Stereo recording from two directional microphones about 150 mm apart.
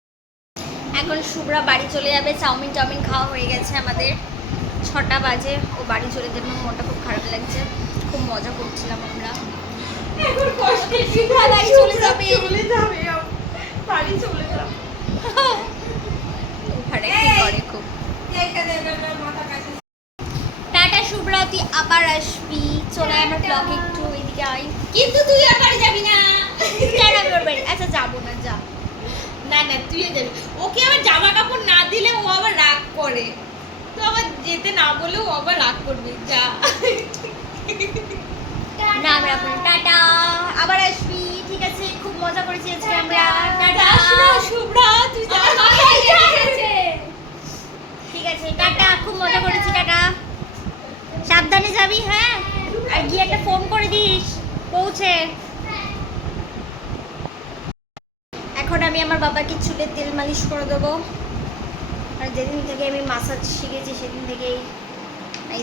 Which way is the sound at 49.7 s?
5° left (ahead or behind).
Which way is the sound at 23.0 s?
5° left (ahead or behind).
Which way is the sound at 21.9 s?
Centre (ahead or behind).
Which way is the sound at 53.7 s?
10° right (ahead or behind).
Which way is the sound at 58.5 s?
10° right (ahead or behind).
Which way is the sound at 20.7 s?
5° right (ahead or behind).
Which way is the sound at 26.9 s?
Centre (ahead or behind).